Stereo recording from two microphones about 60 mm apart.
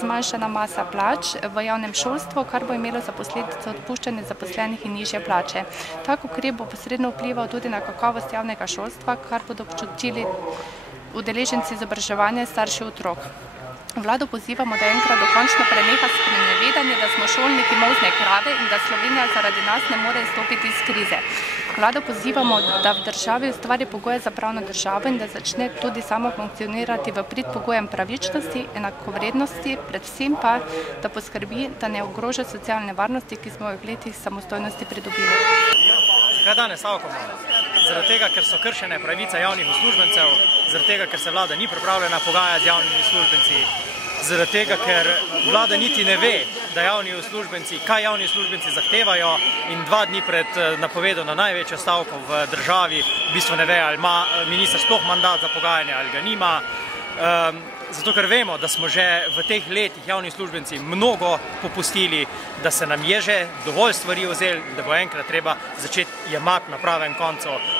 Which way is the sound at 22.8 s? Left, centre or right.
Centre.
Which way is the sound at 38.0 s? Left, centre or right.
Centre.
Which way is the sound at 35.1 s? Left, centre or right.
Left.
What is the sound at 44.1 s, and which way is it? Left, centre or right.
A man's voice, centre.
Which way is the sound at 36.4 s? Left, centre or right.
Centre.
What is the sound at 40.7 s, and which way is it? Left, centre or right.
A man's voice, centre.